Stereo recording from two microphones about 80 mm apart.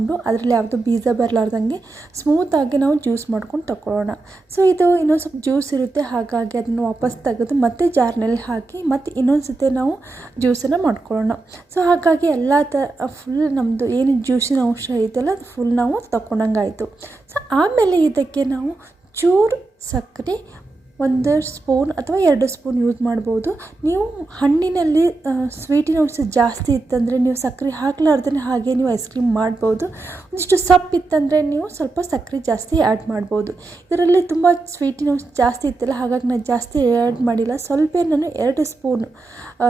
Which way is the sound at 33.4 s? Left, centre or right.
Right.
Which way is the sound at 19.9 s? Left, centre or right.
Right.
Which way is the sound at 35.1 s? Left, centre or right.
Right.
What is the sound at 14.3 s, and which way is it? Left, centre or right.
A woman's voice, right.